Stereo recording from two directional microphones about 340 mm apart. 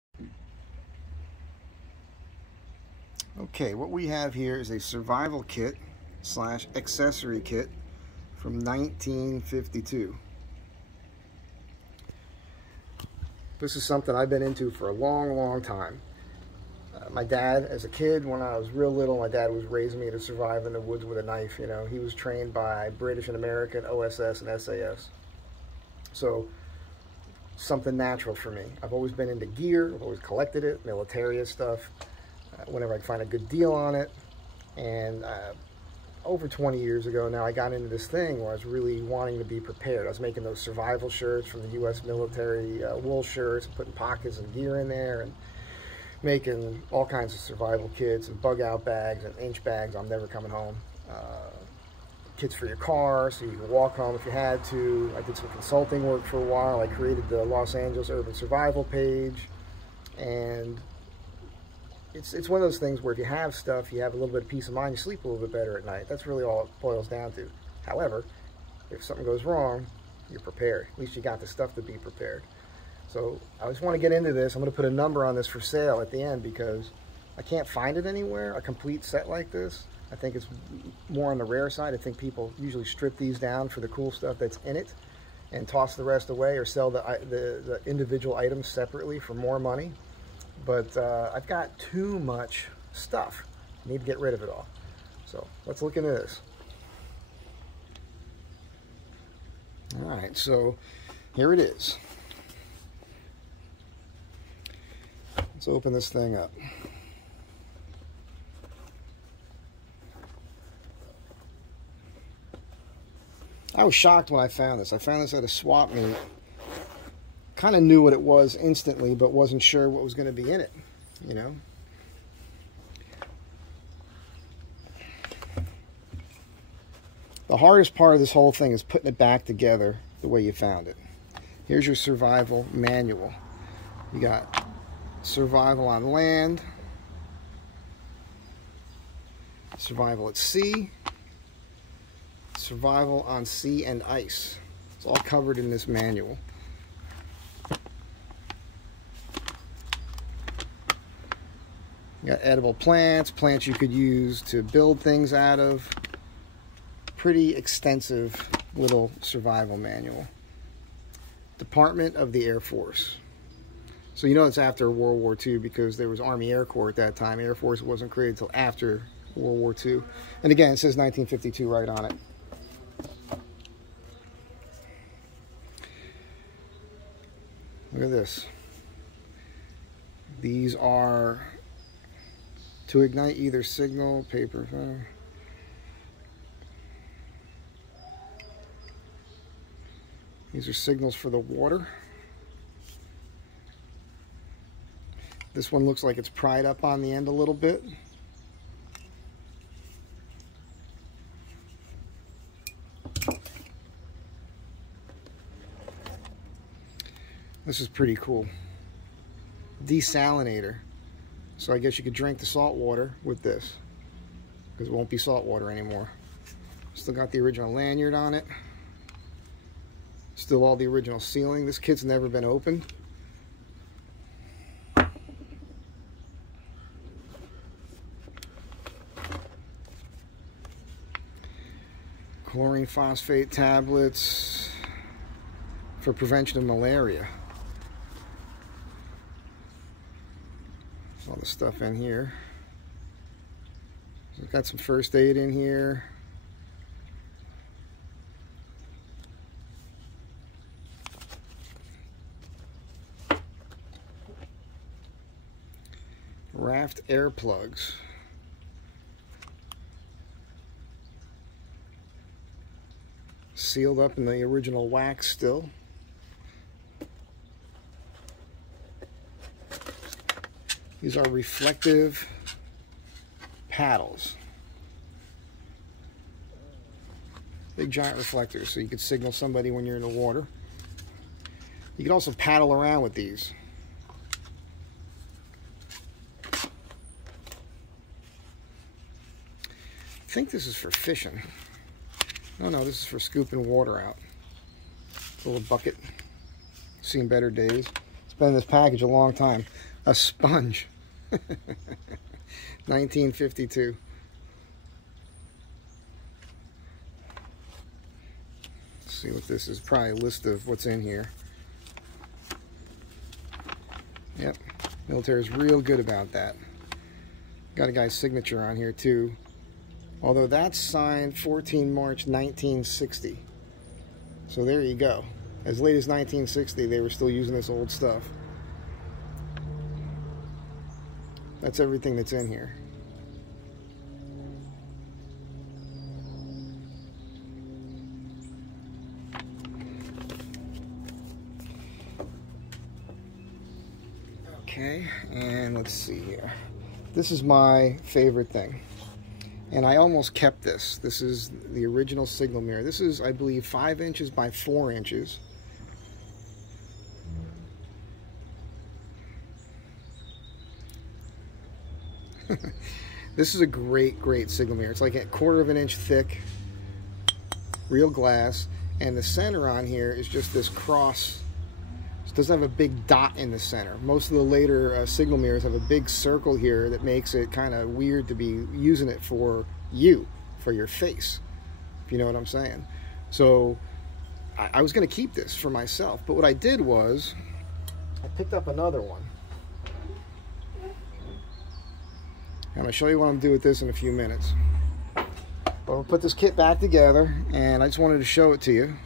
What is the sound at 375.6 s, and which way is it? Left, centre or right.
Speech, left.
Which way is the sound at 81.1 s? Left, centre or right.
Centre.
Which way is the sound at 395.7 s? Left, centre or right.
Centre.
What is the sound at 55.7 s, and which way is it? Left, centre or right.
Speech, centre.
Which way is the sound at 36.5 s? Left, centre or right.
Centre.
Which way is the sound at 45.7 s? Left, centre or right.
Centre.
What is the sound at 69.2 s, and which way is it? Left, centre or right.
Speech, centre.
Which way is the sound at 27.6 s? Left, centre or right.
Centre.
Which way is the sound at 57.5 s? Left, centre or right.
Centre.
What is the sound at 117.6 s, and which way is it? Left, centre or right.
Speech, left.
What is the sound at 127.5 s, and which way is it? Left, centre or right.
Speech, left.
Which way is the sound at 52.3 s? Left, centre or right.
Centre.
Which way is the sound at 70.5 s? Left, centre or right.
Centre.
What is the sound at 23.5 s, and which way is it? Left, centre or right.
Speech, centre.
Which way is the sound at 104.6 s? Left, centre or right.
Left.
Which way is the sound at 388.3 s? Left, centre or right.
Centre.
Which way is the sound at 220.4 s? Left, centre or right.
Left.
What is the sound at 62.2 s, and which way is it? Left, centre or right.
Speech, centre.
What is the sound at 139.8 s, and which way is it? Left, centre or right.
Speech, left.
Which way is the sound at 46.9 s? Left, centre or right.
Centre.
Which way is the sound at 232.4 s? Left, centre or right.
Left.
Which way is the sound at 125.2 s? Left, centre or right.
Centre.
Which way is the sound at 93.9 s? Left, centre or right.
Centre.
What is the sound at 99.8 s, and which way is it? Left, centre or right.
Speech, centre.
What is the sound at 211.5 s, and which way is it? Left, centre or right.
Speech, left.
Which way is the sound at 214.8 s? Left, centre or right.
Left.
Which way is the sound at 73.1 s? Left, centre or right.
Centre.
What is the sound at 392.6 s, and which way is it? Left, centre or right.
Speech, left.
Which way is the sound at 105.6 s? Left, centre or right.
Left.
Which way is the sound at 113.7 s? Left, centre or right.
Left.